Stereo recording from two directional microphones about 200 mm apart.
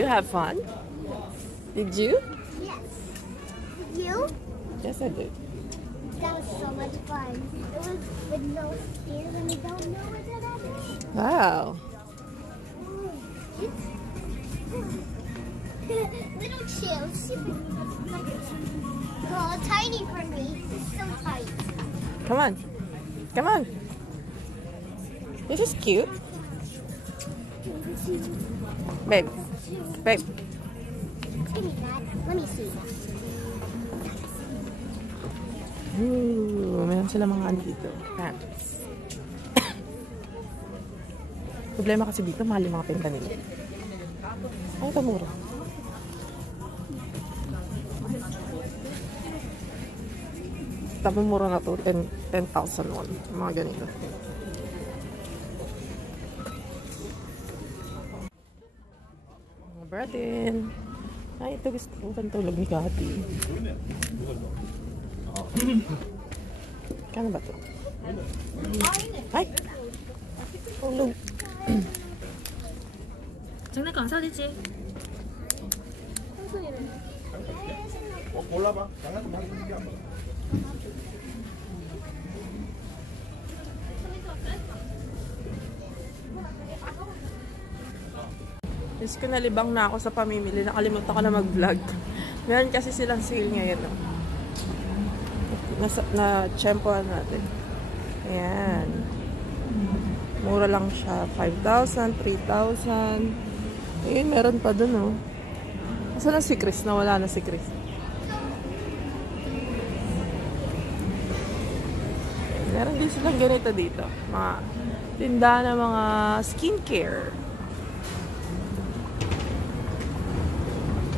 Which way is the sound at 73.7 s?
60° left (ahead or behind).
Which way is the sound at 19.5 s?
Centre (ahead or behind).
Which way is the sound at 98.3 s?
15° right (ahead or behind).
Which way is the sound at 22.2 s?
20° right (ahead or behind).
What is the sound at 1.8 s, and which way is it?
Speech, 20° right (ahead or behind).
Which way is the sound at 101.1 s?
15° right (ahead or behind).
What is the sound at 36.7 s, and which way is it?
Speech, 15° right (ahead or behind).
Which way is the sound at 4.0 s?
15° left (ahead or behind).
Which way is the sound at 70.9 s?
20° right (ahead or behind).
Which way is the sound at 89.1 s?
15° left (ahead or behind).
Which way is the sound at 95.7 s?
25° right (ahead or behind).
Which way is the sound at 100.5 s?
15° right (ahead or behind).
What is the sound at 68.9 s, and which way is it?
Speech, 10° right (ahead or behind).